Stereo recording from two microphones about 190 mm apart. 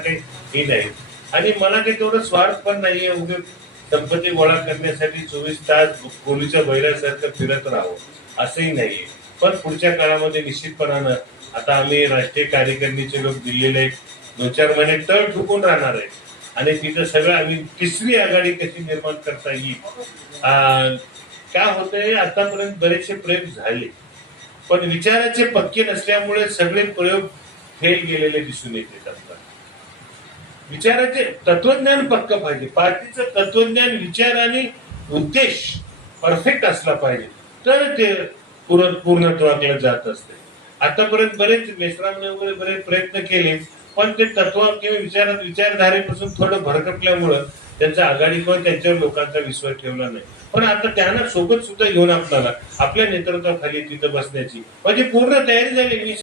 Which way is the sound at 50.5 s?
60° right (ahead or behind).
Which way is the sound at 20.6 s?
60° right (ahead or behind).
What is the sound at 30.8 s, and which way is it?
A man's voice, 60° right (ahead or behind).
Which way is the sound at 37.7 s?
60° right (ahead or behind).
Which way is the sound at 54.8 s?
60° right (ahead or behind).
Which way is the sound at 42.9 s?
60° right (ahead or behind).